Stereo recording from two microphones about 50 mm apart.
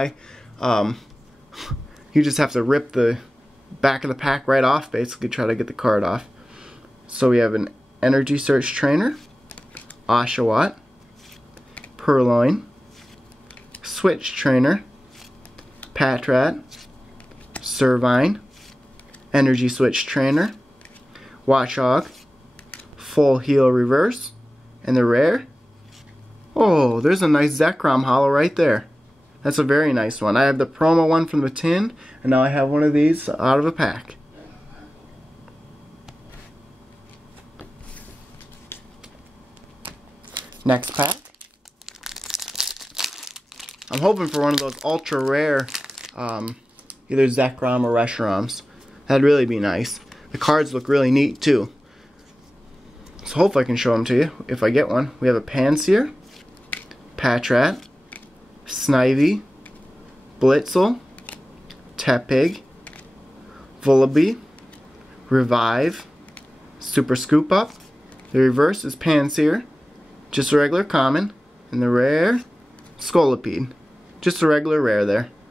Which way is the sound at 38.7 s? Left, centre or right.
Left.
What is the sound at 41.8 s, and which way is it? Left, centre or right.
Crumpling, centre.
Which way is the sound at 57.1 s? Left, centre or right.
Centre.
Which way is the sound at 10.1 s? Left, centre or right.
Centre.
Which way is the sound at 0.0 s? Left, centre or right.
Centre.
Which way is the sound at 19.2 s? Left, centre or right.
Centre.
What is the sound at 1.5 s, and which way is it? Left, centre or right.
Speech, centre.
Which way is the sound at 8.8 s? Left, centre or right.
Centre.